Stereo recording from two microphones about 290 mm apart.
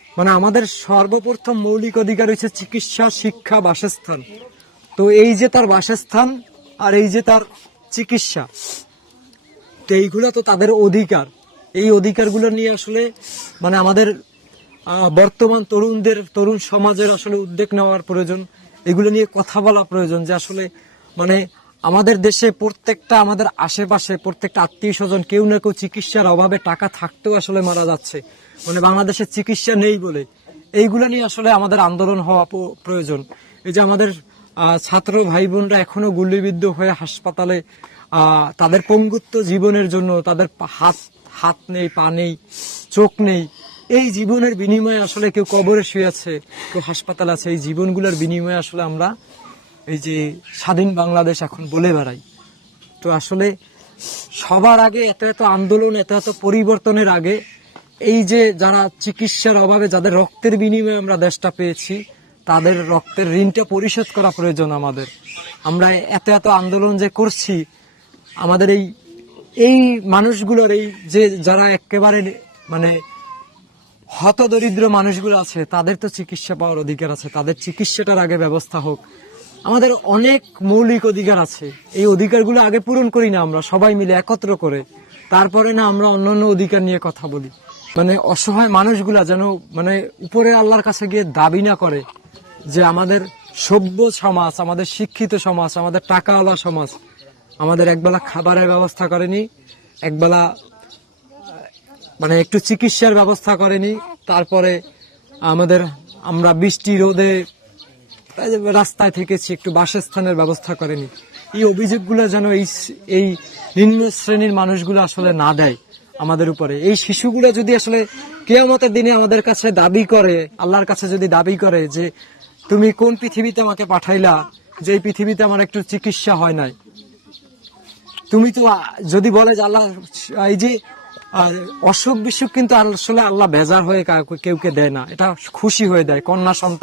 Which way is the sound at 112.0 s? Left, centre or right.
Right.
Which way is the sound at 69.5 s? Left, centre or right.
Right.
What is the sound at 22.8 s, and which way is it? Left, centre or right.
A man's voice, right.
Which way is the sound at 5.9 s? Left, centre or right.
Right.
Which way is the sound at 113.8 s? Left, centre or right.
Right.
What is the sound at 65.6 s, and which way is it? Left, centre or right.
Speech, right.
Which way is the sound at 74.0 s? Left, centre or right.
Right.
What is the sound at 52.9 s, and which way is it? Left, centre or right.
A man's voice, right.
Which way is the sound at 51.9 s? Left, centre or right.
Right.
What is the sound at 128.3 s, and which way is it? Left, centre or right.
Speech, right.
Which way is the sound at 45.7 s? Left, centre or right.
Right.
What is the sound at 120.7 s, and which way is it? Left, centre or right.
Speech, right.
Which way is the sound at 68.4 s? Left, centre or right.
Right.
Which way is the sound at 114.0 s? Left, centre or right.
Right.